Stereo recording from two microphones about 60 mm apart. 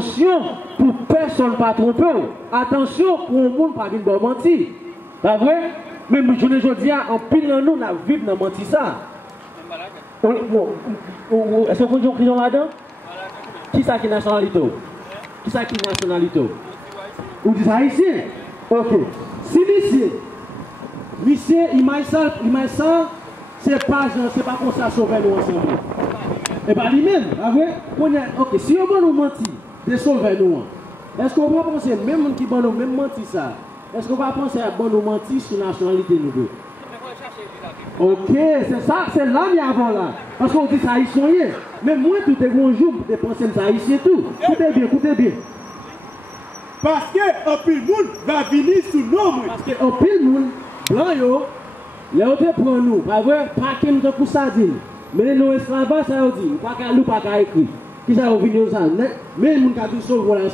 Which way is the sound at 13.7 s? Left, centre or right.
Right.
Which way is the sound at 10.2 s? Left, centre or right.
Right.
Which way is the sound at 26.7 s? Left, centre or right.
Right.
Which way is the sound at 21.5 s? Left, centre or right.
Right.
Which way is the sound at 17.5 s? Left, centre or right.
Right.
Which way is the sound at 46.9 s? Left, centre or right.
Right.